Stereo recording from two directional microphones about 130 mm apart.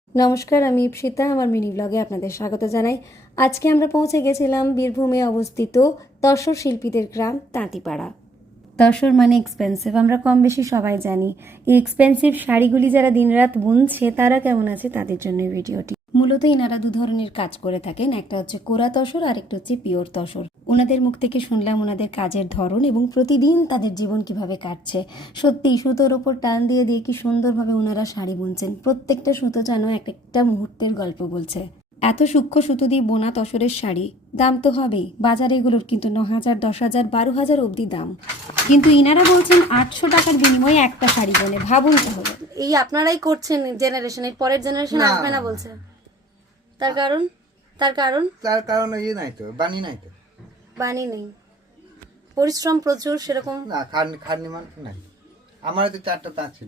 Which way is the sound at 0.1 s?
25° left (ahead or behind).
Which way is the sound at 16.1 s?
40° left (ahead or behind).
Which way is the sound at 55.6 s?
40° right (ahead or behind).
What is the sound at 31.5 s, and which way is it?
Speech, 55° left (ahead or behind).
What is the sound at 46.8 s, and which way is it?
A child's voice, 35° right (ahead or behind).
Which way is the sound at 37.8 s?
45° left (ahead or behind).